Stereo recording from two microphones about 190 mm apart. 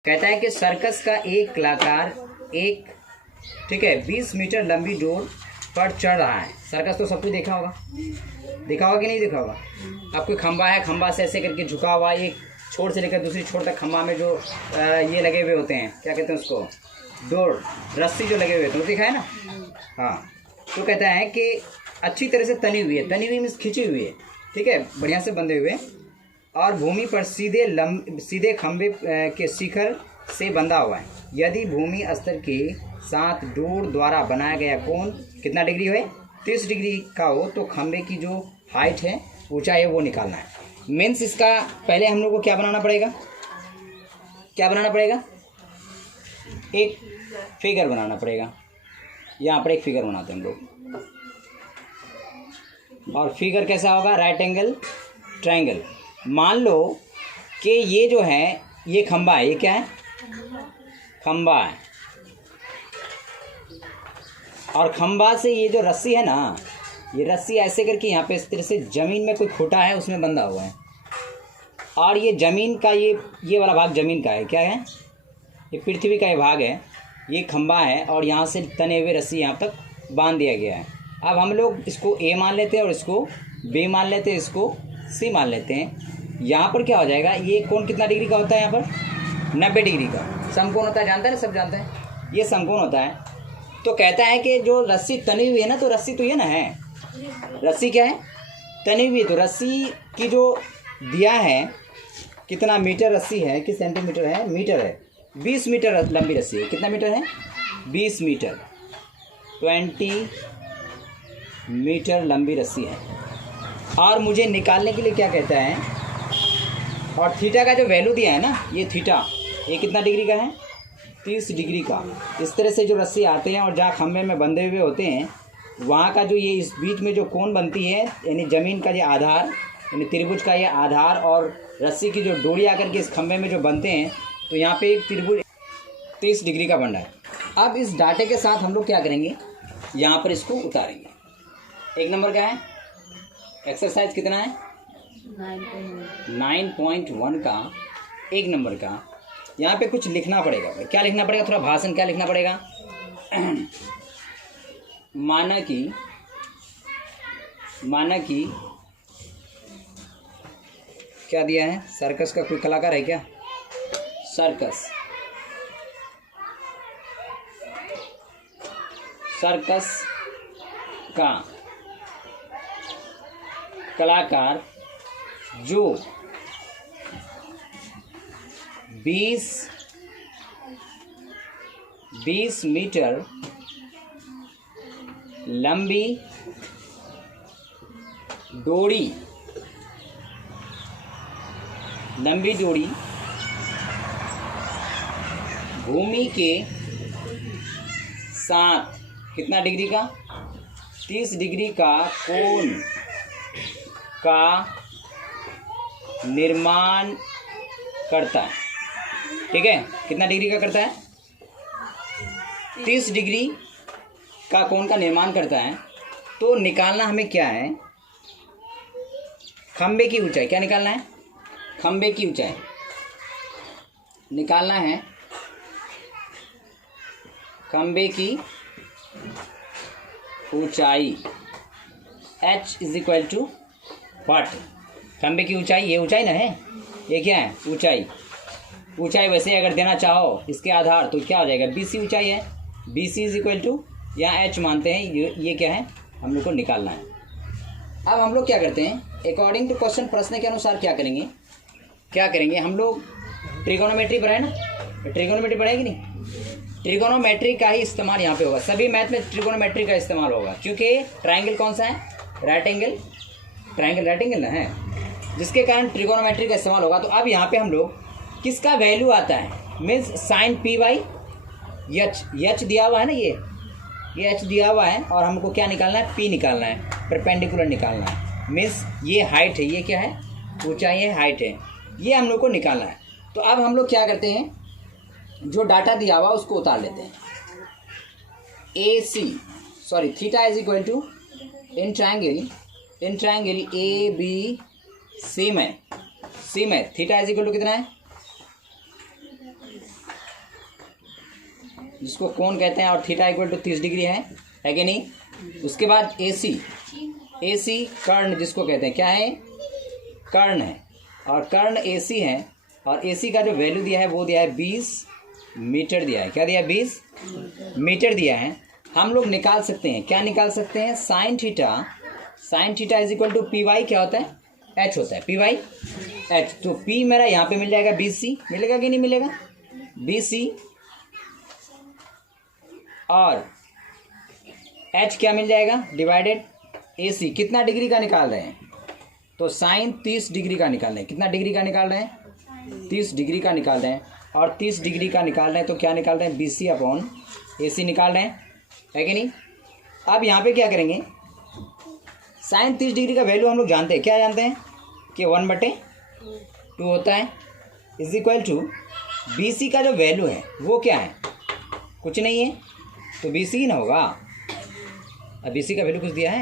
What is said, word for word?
कहता है कि सर्कस का एक कलाकार एक ठीक है बीस मीटर लंबी डोर पर चढ़ रहा है। सर्कस तो सब कुछ देखा होगा, देखा होगा कि नहीं देखा होगा। अब कोई खंबा है, खंबा से ऐसे करके झुका हुआ, एक छोर से लेकर दूसरी छोर तक खंबा में जो आ, ये लगे हुए होते हैं, क्या कहते हैं उसको, डोर, रस्सी जो लगे हुए होते हैं, देखा है ना। हाँ, तो कहता है कि अच्छी तरह से तनी हुई है, तनी हुई मीन्स खिंची हुई है, ठीक है, बढ़िया से बंधे हुए, और भूमि पर सीधे लंब सीधे खंबे के शिखर से बंधा हुआ है। यदि भूमि स्तर के साथ डोर द्वारा बनाया गया कोण कितना डिग्री है, तीस डिग्री का हो, तो खंबे की जो हाइट है, ऊंचाई है, वो निकालना है। मीन्स इसका पहले हम लोग को क्या बनाना पड़ेगा, क्या बनाना पड़ेगा, एक फिगर बनाना पड़ेगा। यहाँ पर एक फिगर बनाते हैं हम लोग, और फिगर कैसा होगा, राइट एंगल ट्रायंगल। मान लो कि ये जो है ये खंबा है, ये क्या है, खंबा है, और खंबा से ये जो रस्सी है ना, ये रस्सी ऐसे करके यहाँ पे इस तरह से ज़मीन में कोई खूंटा है, उसमें बंधा हुआ है, और ये ज़मीन का ये ये वाला भाग ज़मीन का है, क्या है, ये पृथ्वी का ये भाग है, ये खंबा है, और यहाँ से तने हुए रस्सी यहाँ तक बांध दिया गया है। अब हम लोग इसको ए मान लेते हैं और इसको बी मान लेते हैं, इसको सी मान लेते हैं। यहाँ पर क्या हो जाएगा, ये कोण कितना डिग्री का होता है, यहाँ पर नब्बे डिग्री का समकोण होता है, जानता है ना, सब जानते हैं, ये समकोण होता है। तो कहता है कि जो रस्सी तनी हुई है ना, तो रस्सी तो ये ना है, रस्सी क्या है, तनी हुई, तो रस्सी की जो दिया है कितना मीटर रस्सी है, कि सेंटीमीटर है, मीटर है, बीस मीटर लंबी रस्सी है, कितना मीटर है, बीस मीटर, ट्वेंटी मीटर लंबी रस्सी है। और मुझे निकालने के लिए क्या कहता है, और थीटा का जो वैल्यू दिया है ना, ये थीटा, ये कितना डिग्री का है, तीस डिग्री का। इस तरह से जो रस्सी आते हैं और जहाँ खंबे में बंधे हुए होते हैं, वहाँ का जो ये इस बीच में जो कोण बनती है, यानी ज़मीन का ये आधार, यानी त्रिभुज का ये आधार, और रस्सी की जो डोरी आकर के इस खंबे में जो बनते हैं, तो यहाँ पे एक त्रिभुज तीस डिग्री का बन रहा है। अब इस डाटे के साथ हम लोग क्या करेंगे, यहाँ पर इसको उतारेंगे। एक नंबर क्या है, एक्सरसाइज कितना है, नाइन पॉइंट वन का एक नंबर का। यहाँ पे कुछ लिखना पड़ेगा, क्या लिखना पड़ेगा, थोड़ा भाषण, क्या लिखना पड़ेगा, माना कि माना कि क्या दिया है, सर्कस का कोई कलाकार है क्या, सर्कस सर्कस का कलाकार जो बीस बीस मीटर लंबी डोरी, लंबी डोरी भूमि के साथ कितना डिग्री का, तीस डिग्री का कोण का निर्माण करता है। ठीक है, कितना डिग्री का करता है, तीस डिग्री का कोण का निर्माण करता है। तो निकालना हमें क्या है, खंबे की ऊंचाई। क्या निकालना है, खंबे की ऊंचाई निकालना है, खंबे की ऊंचाई h is equal to what, खंबे की ऊंचाई, ये ऊंचाई ना है, ये क्या है ऊंचाई। ऊंचाई वैसे अगर देना चाहो इसके आधार तो क्या हो जाएगा, बीसी ऊंचाई है, बीसी इज इक्वल टू यहाँ h मानते हैं, ये, ये क्या है हम लोग को निकालना है। अब हम लोग क्या करते हैं, अकॉर्डिंग टू क्वेश्चन, प्रश्न के अनुसार क्या करेंगे, क्या करेंगे हम लोग ट्रिगोनोमेट्री पढ़ाए ना, ट्रिगोनोमेट्री पढ़ाएगी नहीं, ट्रिगोनोमेट्री का ही इस्तेमाल यहाँ पे होगा, सभी मैथ में ट्रिगोनोमेट्री का इस्तेमाल होगा। क्योंकि ट्राइंगल कौन सा है, right angle, triangle right angle ना है, जिसके कारण ट्रिगोनोमेट्री का इस्तेमाल होगा। तो अब यहाँ पे हम लोग किसका वैल्यू आता है, means sign P by H, H दिया हुआ है ना, ये ये एच दिया हुआ है और हमको क्या निकालना है, पी निकालना है, परपेंडिकुलर निकालना है, मीन्स ये हाइट है, ये क्या है ऊंचाई है, हाइट है, ये हम लोग को निकालना है। तो अब हम लोग क्या करते हैं, जो डाटा दिया हुआ उसको उतार लेते हैं। ए सी sorry theta is equal to in triangle, in triangle A B C में, सी में थीटा इज इक्वल टू कितना है, जिसको कोण कहते हैं, और थीटा इक्वल टू तीस डिग्री है, है कि नहीं। उसके बाद ए सी, ए सी कर्ण जिसको कहते हैं, क्या है कर्ण है, और कर्ण ए सी है, और ए सी का जो वैल्यू दिया है वो दिया है बीस मीटर दिया है, क्या दिया है बीस मीटर दिया है। हम लोग निकाल सकते हैं, क्या निकाल सकते हैं, sine theta, sine theta is equal to P Y क्या होता है, एच होता है, पी वाई एच। तो पी मेरा यहाँ पे मिल जाएगा बीस सी, मिलेगा कि नहीं मिलेगा, बीस सी, और h क्या मिल जाएगा डिवाइडेड ए सी, कितना डिग्री का निकाल रहे हैं, तो साइन तीस डिग्री का निकाल रहे हैं, कितना डिग्री का निकाल रहे हैं, तीस डिग्री का निकाल रहे हैं, और तीस डिग्री का निकाल रहे हैं तो क्या निकाल रहे हैं, बी सी अपॉन ए सी निकाल रहे हैं, है कि नहीं। अब यहाँ पे क्या करेंगे, साइन तीस डिग्री का वैल्यू हम लोग जानते हैं, क्या जानते हैं कि वन बटे टू होता है, is equal to B C का जो वैल्यू है वो क्या है, कुछ नहीं है, तो बी सी ना होगा, अब बी सी का वैल्यू कुछ दिया है।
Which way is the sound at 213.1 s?
50° left (ahead or behind).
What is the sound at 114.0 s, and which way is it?
Speech, 45° left (ahead or behind).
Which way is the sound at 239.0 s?
45° left (ahead or behind).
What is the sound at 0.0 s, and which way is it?
Speech, 50° left (ahead or behind).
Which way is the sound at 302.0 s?
50° left (ahead or behind).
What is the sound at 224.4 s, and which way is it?
Speech, 50° left (ahead or behind).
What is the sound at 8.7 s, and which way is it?
Speech, 45° left (ahead or behind).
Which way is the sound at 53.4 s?
45° left (ahead or behind).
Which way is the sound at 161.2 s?
50° left (ahead or behind).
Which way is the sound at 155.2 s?
50° left (ahead or behind).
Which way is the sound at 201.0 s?
45° left (ahead or behind).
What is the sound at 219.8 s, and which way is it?
Speech, 45° left (ahead or behind).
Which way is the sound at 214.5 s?
50° left (ahead or behind).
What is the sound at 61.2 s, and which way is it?
Speech, 40° left (ahead or behind).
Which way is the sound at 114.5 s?
45° left (ahead or behind).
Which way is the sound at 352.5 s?
50° left (ahead or behind).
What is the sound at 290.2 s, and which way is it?
Speech, 50° left (ahead or behind).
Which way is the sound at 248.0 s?
50° left (ahead or behind).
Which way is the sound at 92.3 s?
45° left (ahead or behind).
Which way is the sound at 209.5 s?
45° left (ahead or behind).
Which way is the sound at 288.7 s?
50° left (ahead or behind).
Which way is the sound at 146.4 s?
50° left (ahead or behind).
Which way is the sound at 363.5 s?
40° left (ahead or behind).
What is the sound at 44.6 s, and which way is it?
Speech, 45° left (ahead or behind).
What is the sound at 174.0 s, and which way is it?
Speech, 45° left (ahead or behind).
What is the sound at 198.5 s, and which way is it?
A woman's voice, 50° left (ahead or behind).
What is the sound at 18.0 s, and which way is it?
Speech, 50° left (ahead or behind).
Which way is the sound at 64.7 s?
40° left (ahead or behind).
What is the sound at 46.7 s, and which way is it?
Speech, 40° left (ahead or behind).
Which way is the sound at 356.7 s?
45° left (ahead or behind).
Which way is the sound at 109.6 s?
40° left (ahead or behind).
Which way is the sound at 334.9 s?
45° left (ahead or behind).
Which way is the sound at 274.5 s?
45° left (ahead or behind).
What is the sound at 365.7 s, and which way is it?
Speech, 45° left (ahead or behind).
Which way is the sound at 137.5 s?
50° left (ahead or behind).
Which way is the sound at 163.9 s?
55° left (ahead or behind).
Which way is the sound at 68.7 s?
45° left (ahead or behind).